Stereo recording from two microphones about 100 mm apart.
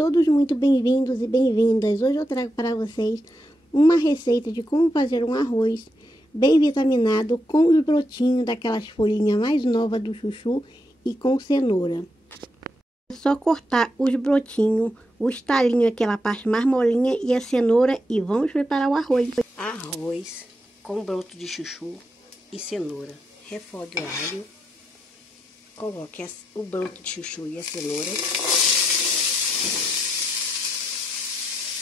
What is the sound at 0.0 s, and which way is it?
Speech, 40° left (ahead or behind).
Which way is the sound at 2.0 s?
35° left (ahead or behind).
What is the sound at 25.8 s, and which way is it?
Speech, 35° left (ahead or behind).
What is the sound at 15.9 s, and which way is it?
Speech, 5° left (ahead or behind).